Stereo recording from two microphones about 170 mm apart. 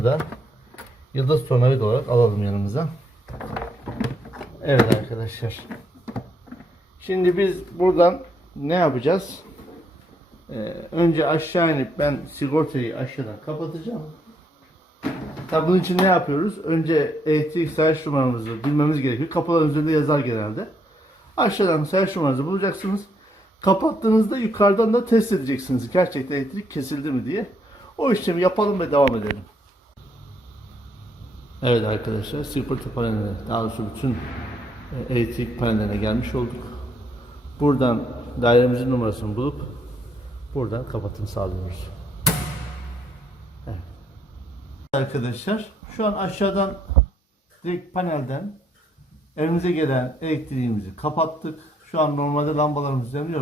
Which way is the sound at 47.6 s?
40° left (ahead or behind).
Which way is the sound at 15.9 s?
15° left (ahead or behind).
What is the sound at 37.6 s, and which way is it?
A man's voice, 30° left (ahead or behind).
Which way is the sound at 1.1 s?
15° left (ahead or behind).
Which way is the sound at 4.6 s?
15° left (ahead or behind).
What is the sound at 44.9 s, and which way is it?
Speech, 40° left (ahead or behind).